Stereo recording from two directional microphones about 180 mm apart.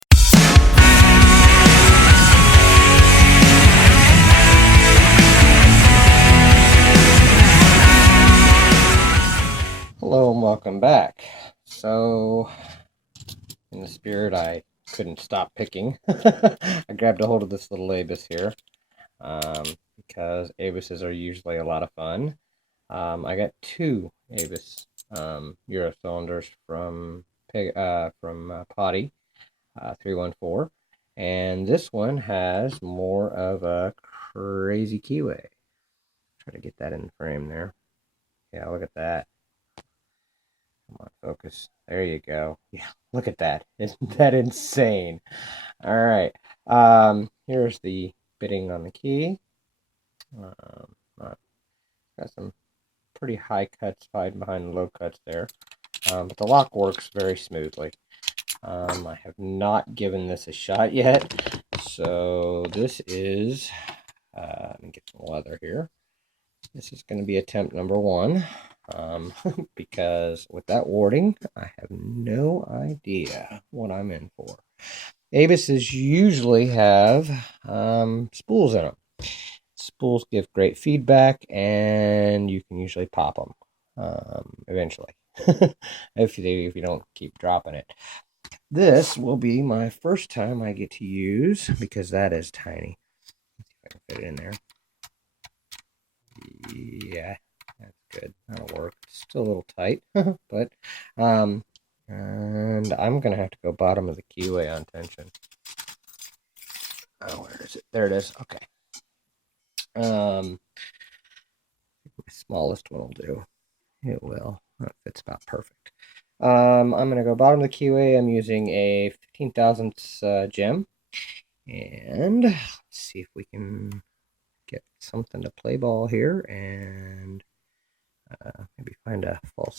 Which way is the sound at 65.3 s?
40° right (ahead or behind).